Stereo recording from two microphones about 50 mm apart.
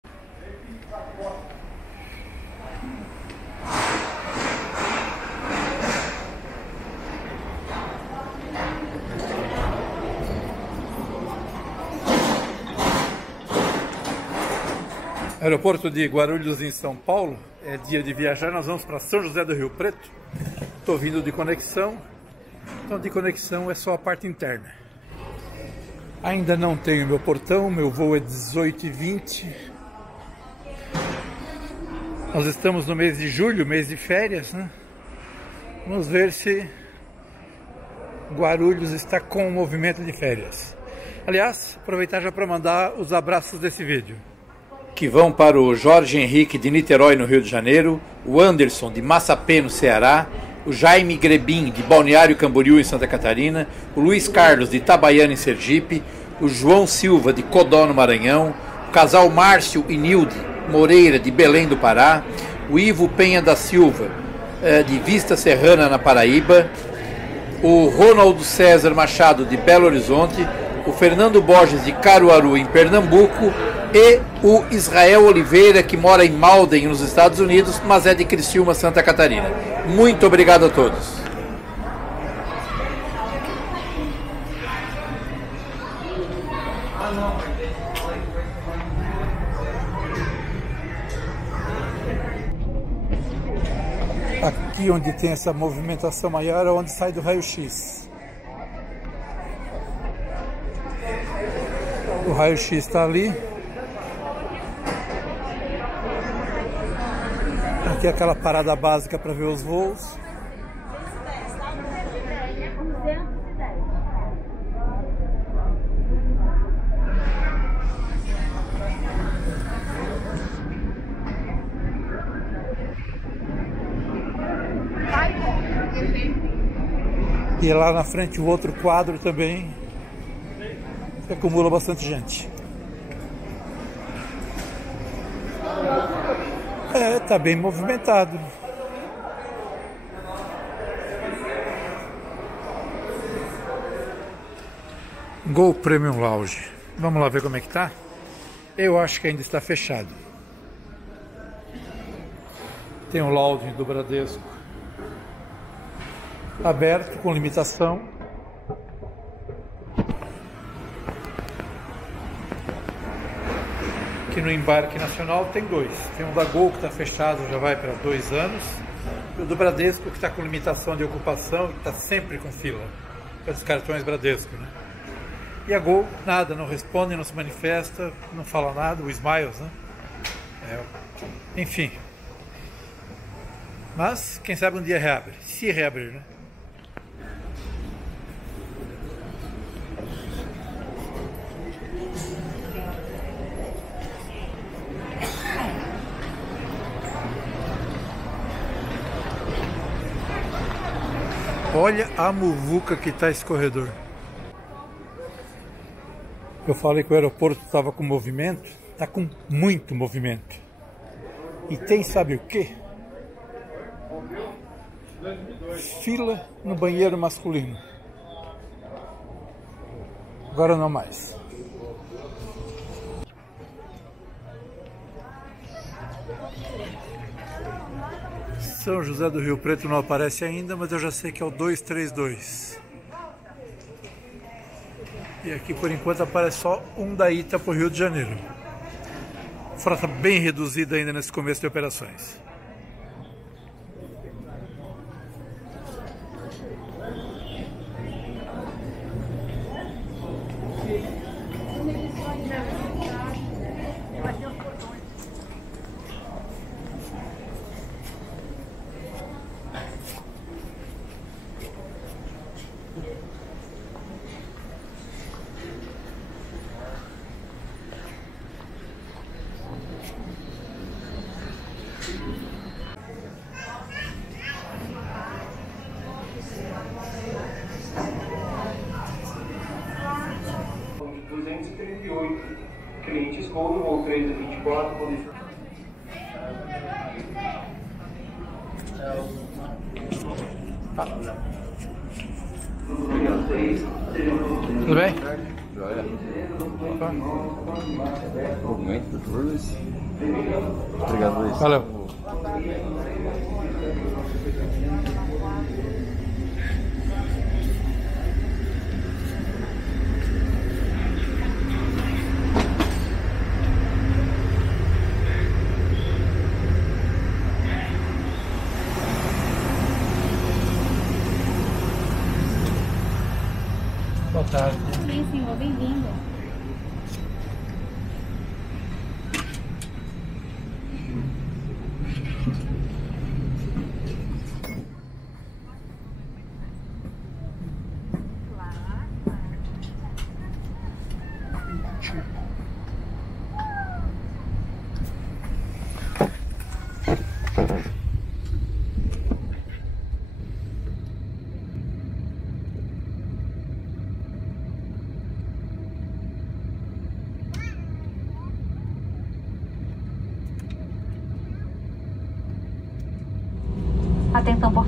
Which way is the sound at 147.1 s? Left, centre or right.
Right.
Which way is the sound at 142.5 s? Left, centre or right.
Centre.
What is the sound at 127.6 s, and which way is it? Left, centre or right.
A man's voice, right.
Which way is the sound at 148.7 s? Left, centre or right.
Right.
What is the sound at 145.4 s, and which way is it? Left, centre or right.
A man's voice, centre.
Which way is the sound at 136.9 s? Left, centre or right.
Right.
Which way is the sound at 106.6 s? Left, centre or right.
Centre.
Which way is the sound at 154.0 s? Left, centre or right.
Right.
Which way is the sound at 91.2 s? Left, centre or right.
Centre.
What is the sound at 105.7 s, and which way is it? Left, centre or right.
Chatter, centre.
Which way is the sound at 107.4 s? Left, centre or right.
Right.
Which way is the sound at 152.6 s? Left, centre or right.
Right.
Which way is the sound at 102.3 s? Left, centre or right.
Right.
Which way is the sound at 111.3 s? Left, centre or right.
Left.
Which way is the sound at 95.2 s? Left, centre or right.
Right.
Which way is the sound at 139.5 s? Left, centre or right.
Right.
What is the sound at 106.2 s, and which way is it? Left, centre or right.
Chatter, centre.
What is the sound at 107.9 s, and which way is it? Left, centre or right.
A man's voice, right.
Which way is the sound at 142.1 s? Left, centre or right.
Centre.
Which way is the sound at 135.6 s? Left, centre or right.
Centre.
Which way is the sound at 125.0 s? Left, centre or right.
Centre.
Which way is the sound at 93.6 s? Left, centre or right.
Centre.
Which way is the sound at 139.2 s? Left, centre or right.
Centre.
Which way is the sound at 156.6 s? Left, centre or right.
Right.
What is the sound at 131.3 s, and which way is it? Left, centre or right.
A man's voice, right.